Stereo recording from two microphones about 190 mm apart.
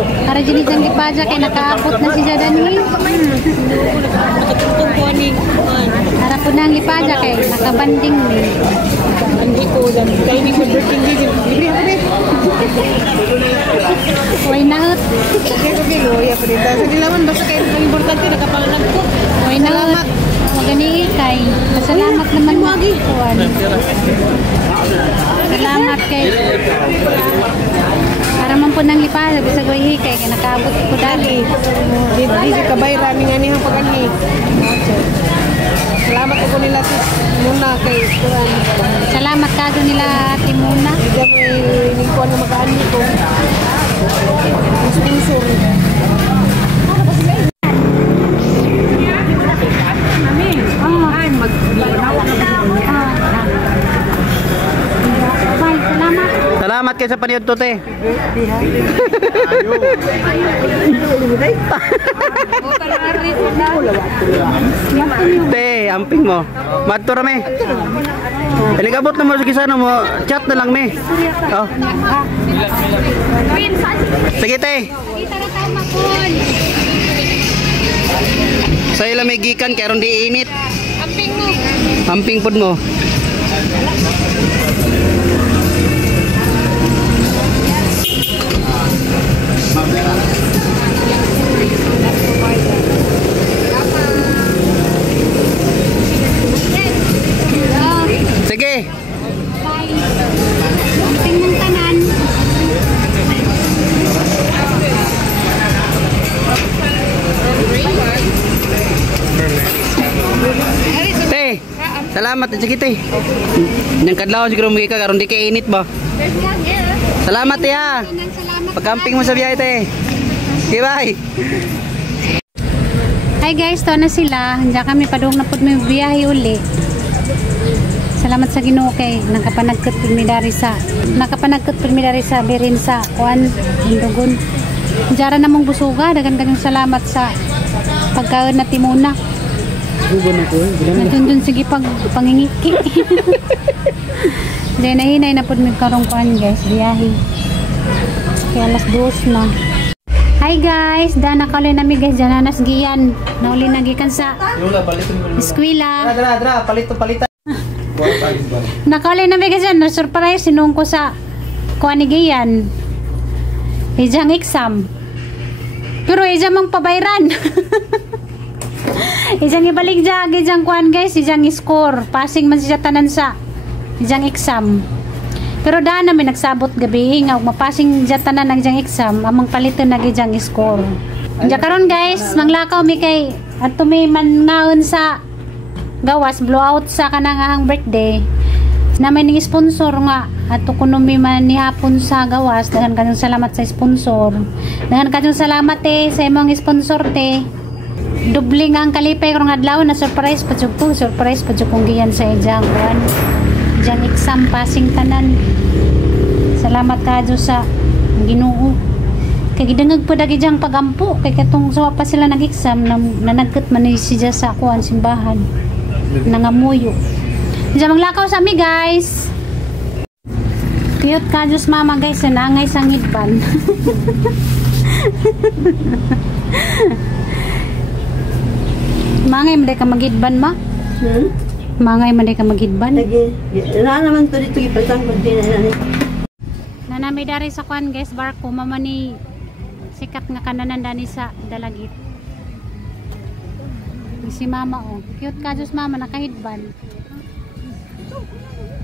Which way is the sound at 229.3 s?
10° left (ahead or behind).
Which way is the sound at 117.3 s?
20° right (ahead or behind).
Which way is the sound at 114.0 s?
25° right (ahead or behind).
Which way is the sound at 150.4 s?
10° right (ahead or behind).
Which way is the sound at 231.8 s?
5° left (ahead or behind).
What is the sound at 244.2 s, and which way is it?
Speech, centre (ahead or behind).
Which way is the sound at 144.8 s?
5° right (ahead or behind).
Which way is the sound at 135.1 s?
Centre (ahead or behind).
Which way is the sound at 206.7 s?
Centre (ahead or behind).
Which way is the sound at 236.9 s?
Centre (ahead or behind).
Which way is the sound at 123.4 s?
Centre (ahead or behind).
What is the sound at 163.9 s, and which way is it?
A woman's voice, 5° right (ahead or behind).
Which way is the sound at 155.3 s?
45° left (ahead or behind).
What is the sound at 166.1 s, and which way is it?
A woman's voice, centre (ahead or behind).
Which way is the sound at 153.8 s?
50° left (ahead or behind).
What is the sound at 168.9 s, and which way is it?
A woman's voice, 15° left (ahead or behind).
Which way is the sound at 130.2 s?
5° right (ahead or behind).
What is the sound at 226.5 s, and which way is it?
Gasp, 10° left (ahead or behind).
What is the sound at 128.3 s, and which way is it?
A woman's voice, 5° right (ahead or behind).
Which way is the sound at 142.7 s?
35° right (ahead or behind).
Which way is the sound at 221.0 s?
15° left (ahead or behind).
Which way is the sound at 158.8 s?
Centre (ahead or behind).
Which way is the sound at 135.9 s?
5° right (ahead or behind).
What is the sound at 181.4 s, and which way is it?
A woman's voice, centre (ahead or behind).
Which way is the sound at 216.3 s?
5° right (ahead or behind).